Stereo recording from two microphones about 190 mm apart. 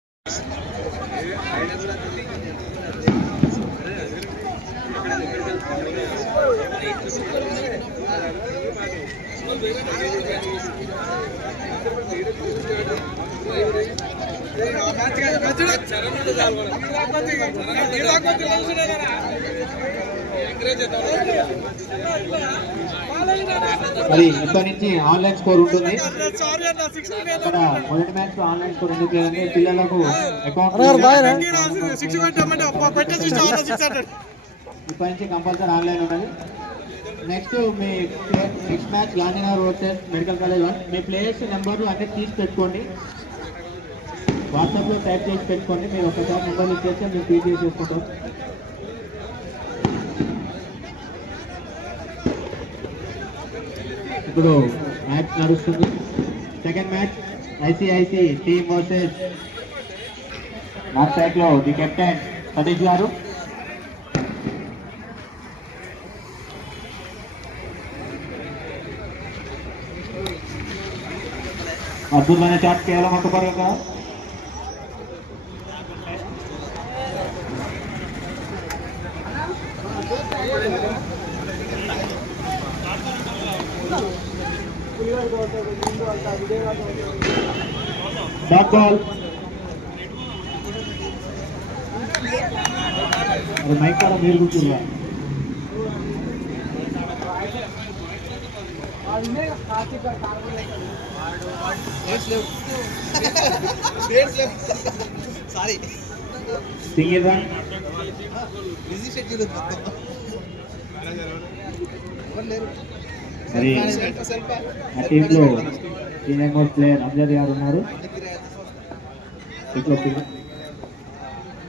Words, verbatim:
మరి ఇప్పటి నుంచి ఆన్లైన్ స్కోర్ ఉంటుంది. ఇక్కడ మొదటి మ్యాచ్ ఆన్లైన్ స్కోర్ ఎందుకు లేదంటే పిల్లలకు అకౌంట్ ఇప్పటి నుంచి కంపల్సరీ ఆన్లైన్ ఉంటుంది. నెక్స్ట్ మీ next match Gandhinagar versus medical college one. మీ ప్లేయర్స్ నెంబర్లు అన్నీ తీసి పెట్టుకోండి, వాట్సాప్లో టైప్ చేసి పెట్టుకోండి. మీరు ఒకసారి నెంబర్లు ఇచ్చేస్తే మీరు ఫీడ్ చేసి చేసుకుంటాం. ఇప్పుడు మ్యాచ్ నడుస్తుంది. Second match ICICI team versus north side లో ది కెప్టెన్ సతీష్ గారు. అద్భుతమైన షాట్ కేవలం ఒక పరంగా షాట్ బాల్. అది మైక్ కూడా మీరు కూర్చున్నా సింగిల్ రన్. మరి ఆ టీంలో సీనియర్ మోస్ట్ ప్లేయర్ అమ్జద్ గారు ఉన్నారు.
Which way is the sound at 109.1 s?
45° left (ahead or behind).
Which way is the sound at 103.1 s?
45° left (ahead or behind).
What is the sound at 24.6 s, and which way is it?
A man's voice, 50° left (ahead or behind).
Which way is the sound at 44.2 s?
45° left (ahead or behind).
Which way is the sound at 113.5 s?
50° left (ahead or behind).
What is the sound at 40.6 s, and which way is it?
Speech, 50° left (ahead or behind).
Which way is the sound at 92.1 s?
65° left (ahead or behind).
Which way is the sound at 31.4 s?
65° left (ahead or behind).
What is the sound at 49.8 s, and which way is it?
Fireworks, 35° left (ahead or behind).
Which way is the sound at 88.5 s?
40° left (ahead or behind).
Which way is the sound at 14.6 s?
65° left (ahead or behind).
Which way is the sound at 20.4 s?
65° left (ahead or behind).